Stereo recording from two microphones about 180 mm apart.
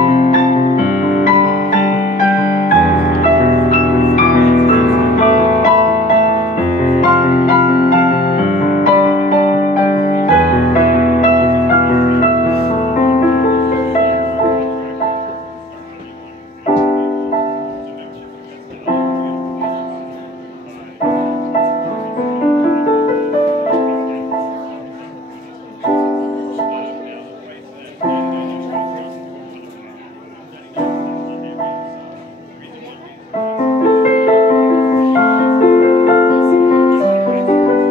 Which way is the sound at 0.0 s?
45° left (ahead or behind).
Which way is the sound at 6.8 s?
45° left (ahead or behind).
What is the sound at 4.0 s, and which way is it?
Music, 50° left (ahead or behind).